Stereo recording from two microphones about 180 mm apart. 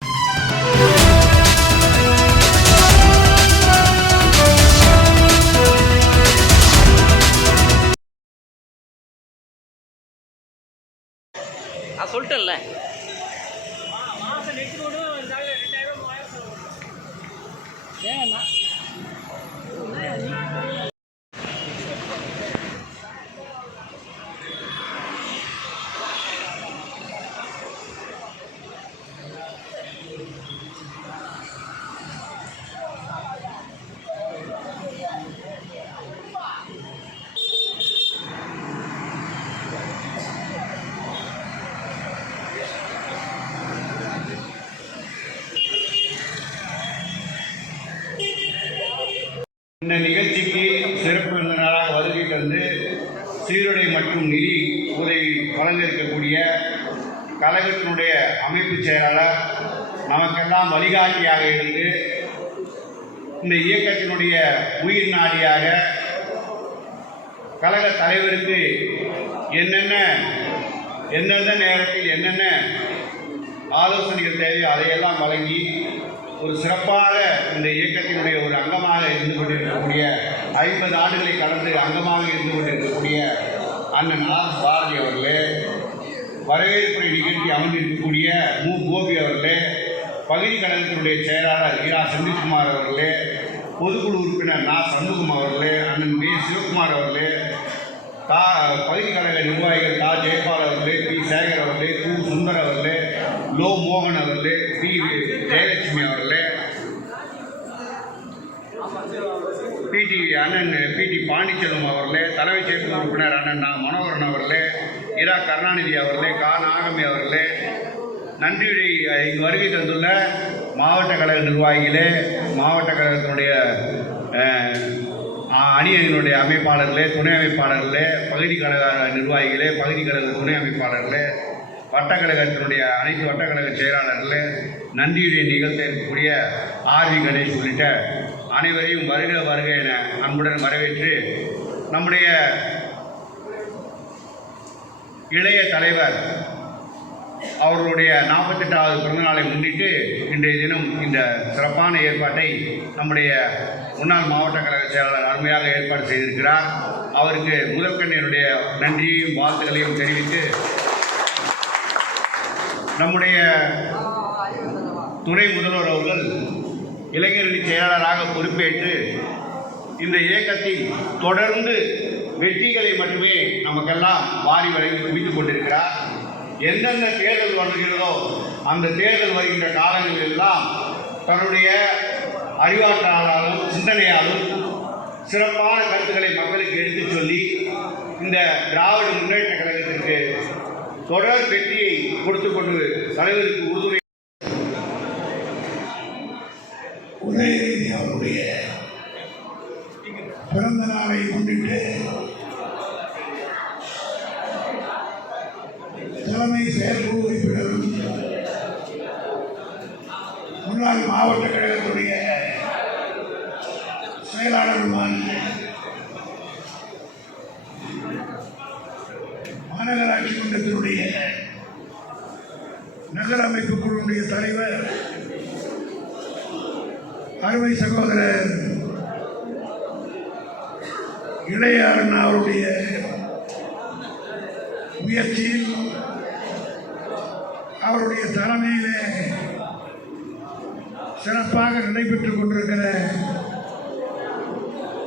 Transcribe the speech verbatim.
நான் சொல்லிட்டேன்ல இந்த நிகழ்ச்சிக்கு சிறப்பு விருந்தினராக வருகை தந்து சீருடை மற்றும் நிதி உதவி வழங்க இருக்கக்கூடிய கழகத்தினுடைய அமைப்பு செயலாளர், நமக்கெல்லாம் வழிகாட்டியாக இருந்து இந்த இயக்கத்தினுடைய உயிர் நாடியாக கழக தலைவருக்கு என்னென்ன எந்தெந்த நேரத்தில் என்னென்ன ஆலோசனைகள் தேவை அதையெல்லாம் வழங்கி ஒரு சிறப்பாக இந்த இயக்கத்தினுடைய ஒரு அங்கமாக இருந்து கொண்டிருக்கக்கூடிய ஐம்பது ஆண்டுகளை கடந்து அங்கமாக இருந்து கொண்டிருக்கக்கூடிய அண்ணன் ஆர் பாரதி அவர்களே, வரவேற்புரை நிகழ்ச்சி அமர்ந்திருக்கக்கூடிய மு கோபி அவர்களே, பகுதி கழகத்தினுடைய செயலாளர் இரா செந்தில்குமார் அவர்களே, பொதுக்குழு உறுப்பினர் நா சண்முகம் அவர்களே, அண்ணன் வே சிவகுமார் அவர்களே, தா பகுதி கழக நிர்வாகிகள் தா ஜெயபால் அவர்களே, பி சேகர் அவர்களே, கு சுந்தர் அவர்களே, லோ மோகன் அவர்களே, பி ஜெயலட்சுமி அவர்களே, பிடி அண்ணன் பிடி பாண்டிச்செல்வம் அவர்களே, தலைமை செயற்குழு உறுப்பினர் அண்ணன் நா மனோகரன் அவர்களே, இரா கருணாநிதி அவர்களே, கா நாகமி அவர்களே, நன்றியுரை இங்கு வருகை தந்துள்ள மாவட்ட கழக நிர்வாகிகளே, மாவட்ட கழகத்தினுடைய அணியினுடைய அமைப்பாளர்களே, துணை அமைப்பாளர்களே, பகுதி கழக நிர்வாகிகளே, பகுதி கழக துணை அமைப்பாளர்களே, வட்டக்கழகத்தினுடைய அனைத்து வட்டக்கழக செயலாளர்களே, நன்றியுடைய நிகழ்த்த இருக்கக்கூடிய ஆர் வி கணேஷ் உள்ளிட்ட அனைவரையும் வருக வருக என அன்புடன் வரவேற்று நம்முடைய இளைய தலைவர் அவர்களுடைய நாற்பத்தெட்டாவது பிறந்தநாளை முன்னிட்டு இன்றைய தினம் இந்த சிறப்பான ஏற்பாட்டை நம்முடைய முன்னாள் மாவட்ட கழக செயலாளர் அருமையாக ஏற்பாடு செய்திருக்கிறார். அவருக்கு முதற்கண் என்னுடைய நன்றியையும் வாழ்த்துக்களையும் தெரிவித்து, நம்முடைய துணை முதல்வர் அவர்கள் இளைஞரணி செயலாளராக பொறுப்பேற்று இந்த இயக்கத்தில் தொடர்ந்து வெற்றிகளை மட்டுமே நமக்கெல்லாம் வாரி வழங்கி குவித்துக் கொண்டிருக்கிறார். எந்தெந்த தேர்தல் வருகிறதோ அந்த தேர்தல் வருகின்ற காலங்களில் எல்லாம் தன்னுடைய அறிவாற்றலாலும் சிந்தனையாலும் சிறப்பான கருத்துக்களை மக்களுக்கு எடுத்துச் சொல்லி இந்த திராவிட முன்னேற்ற கழகத்திற்கு தொடர் வெற்றியை கொடுத்துக் கொண்டு தலைவருக்கு உறுதுணை உதயநிதி அவருடைய பிறந்த நாளை முன்னிட்டு தலைமை செயற்குழு உறுப்பினரும் முன்னாள் மாவட்ட கழகத்துடைய செயலாளருமான மாநகராட்சி மன்றத்தினுடைய நகர அமைப்பு குழுவுடைய தலைவர் அருமை சகோதரர் இளைய அண்ணா அவருடைய முயற்சியில் அவருடைய தலைமையிலே சிறப்பாக நடைபெற்றுக் கொண்டிருக்கிற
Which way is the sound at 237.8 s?
65° left (ahead or behind).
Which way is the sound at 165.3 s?
60° left (ahead or behind).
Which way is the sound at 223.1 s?
65° left (ahead or behind).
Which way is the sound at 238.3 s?
70° left (ahead or behind).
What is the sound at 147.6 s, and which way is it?
A man's voice, 70° left (ahead or behind).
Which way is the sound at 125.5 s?
65° left (ahead or behind).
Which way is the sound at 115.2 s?
65° left (ahead or behind).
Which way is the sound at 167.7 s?
Centre (ahead or behind).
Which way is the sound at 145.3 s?
70° left (ahead or behind).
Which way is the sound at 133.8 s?
70° left (ahead or behind).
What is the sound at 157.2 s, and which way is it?
A man's voice, 70° left (ahead or behind).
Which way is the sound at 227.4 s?
65° left (ahead or behind).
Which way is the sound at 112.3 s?
65° left (ahead or behind).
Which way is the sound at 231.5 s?
70° left (ahead or behind).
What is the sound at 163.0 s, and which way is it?
A man's voice, 65° left (ahead or behind).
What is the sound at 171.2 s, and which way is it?
A man's voice, 10° left (ahead or behind).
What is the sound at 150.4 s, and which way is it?
A man's voice, 70° left (ahead or behind).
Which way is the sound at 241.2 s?
65° left (ahead or behind).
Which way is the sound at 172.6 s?
25° left (ahead or behind).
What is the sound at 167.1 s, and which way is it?
A man's voice, 15° left (ahead or behind).